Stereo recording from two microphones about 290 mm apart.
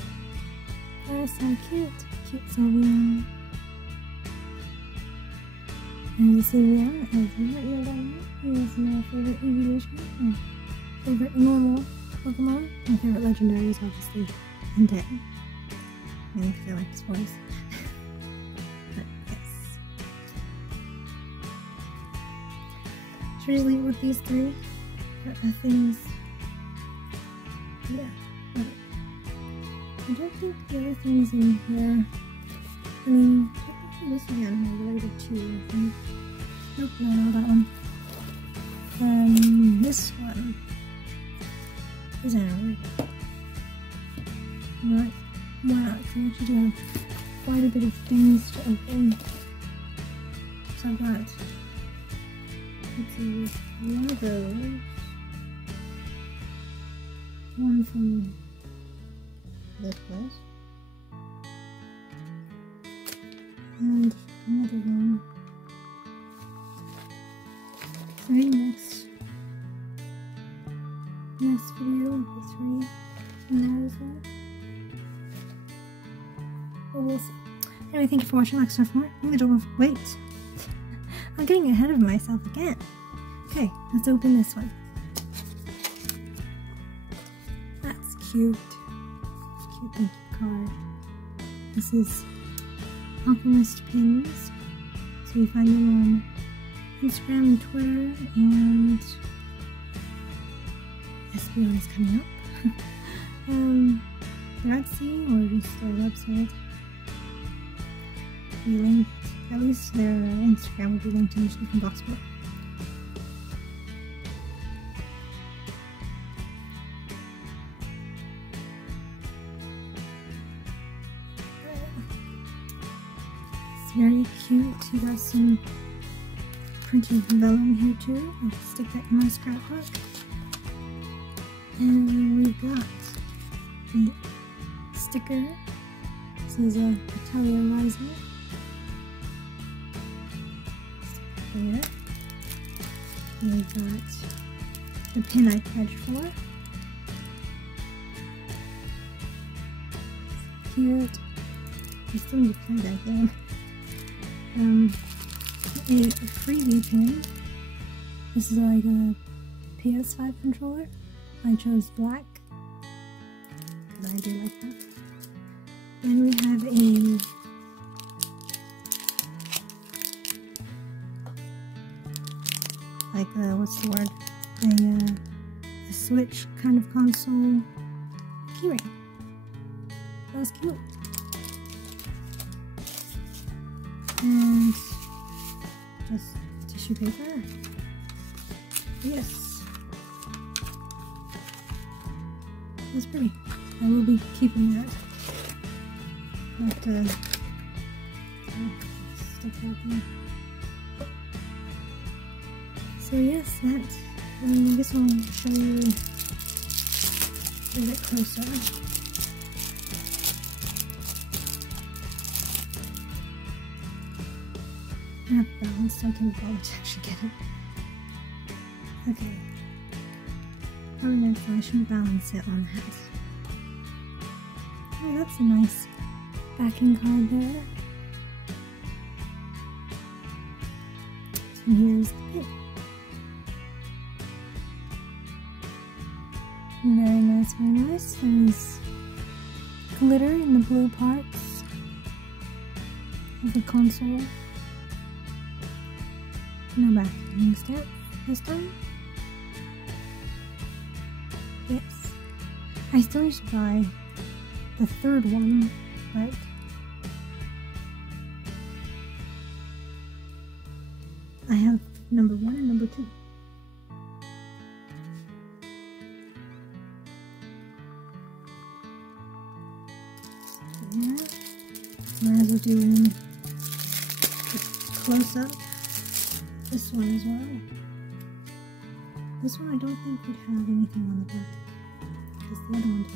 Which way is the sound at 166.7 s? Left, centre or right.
Centre.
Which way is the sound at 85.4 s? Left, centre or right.
Right.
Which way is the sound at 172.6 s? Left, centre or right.
Right.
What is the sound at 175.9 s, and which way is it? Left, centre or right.
Speech, right.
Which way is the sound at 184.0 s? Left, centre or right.
Right.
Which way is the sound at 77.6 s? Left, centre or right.
Right.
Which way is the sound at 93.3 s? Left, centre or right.
Right.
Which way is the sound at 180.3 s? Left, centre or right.
Right.